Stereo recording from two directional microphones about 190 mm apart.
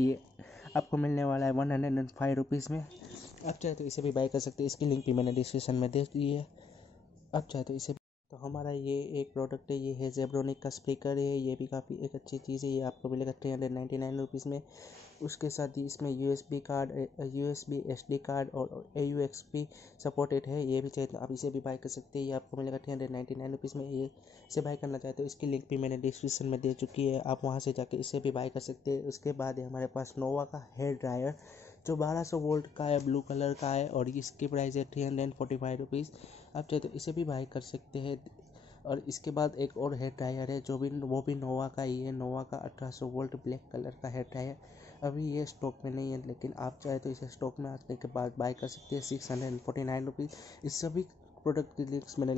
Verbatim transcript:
ये आपको मिलने वाला है one hundred and five rupees में। आप चाहे तो इसे भी बाय कर सकते हैं, इसकी लिंक भी मैंने डिस्क्रिप्शन में दे दी है। आप चाहे तो इसे तो हमारा ये एक प्रोडक्ट है, ये है जेब्रोनिक का स्पीकर है। ये भी काफ़ी एक अच्छी चीज़ है, ये आपको मिलेगा three hundred ninety nine rupees में। उसके साथ ही इसमें USB card, USB SD card और एयूएक्सपी सपोर्टेड है। ये भी चाहे तो आप इसे भी बाय कर सकते हैं, ये आपको मिलेगा three hundred ninety nine rupees में। ये इसे बाय करना चाहते हो, इसकी लिंक भी मैंने डिस्क्रिप्शन में दे चुकी है, आप वहाँ से जाके इसे भी बाय कर सकते हैं। उसके बाद है हमारे पास नोवा का हेयर ड्रायर जो बारह सौ वोल्ट का है, ब्लू कलर का है और इसकी प्राइस है three hundred forty five rupees. आप चाहे तो इसे भी बाय कर सकते हैं। और इसके बाद एक और हेयर ड्रायर है जो भी वो भी नोवा का ही है, नोवा का अठारह सौ वोल्ट ब्लैक कलर का हेयर ड्रायर। अभी ये स्टॉक में नहीं है, लेकिन आप चाहे तो इसे स्टॉक में आने के बाद बाय कर सकते हैं six hundred forty nine rupees. इस सभी प्रोडक्ट की लिंक्स मैंने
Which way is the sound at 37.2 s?
20° left (ahead or behind).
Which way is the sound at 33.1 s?
35° left (ahead or behind).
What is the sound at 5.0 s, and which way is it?
Speech, 35° left (ahead or behind).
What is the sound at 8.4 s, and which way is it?
Speech, 20° left (ahead or behind).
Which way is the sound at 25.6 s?
35° left (ahead or behind).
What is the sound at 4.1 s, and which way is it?
Speech, 25° left (ahead or behind).